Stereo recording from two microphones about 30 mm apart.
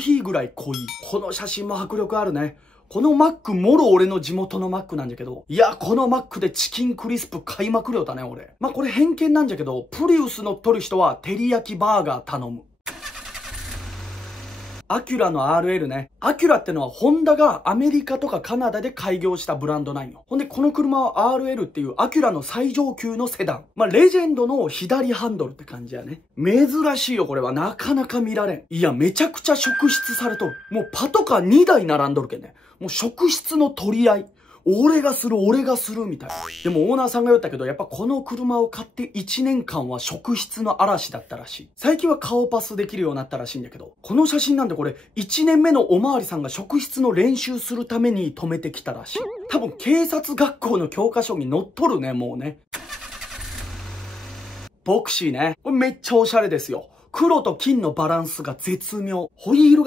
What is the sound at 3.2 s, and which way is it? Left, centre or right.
Speech, centre.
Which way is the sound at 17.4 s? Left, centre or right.
Left.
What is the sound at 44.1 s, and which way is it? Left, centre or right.
Speech, left.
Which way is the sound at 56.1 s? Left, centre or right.
Centre.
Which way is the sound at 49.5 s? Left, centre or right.
Left.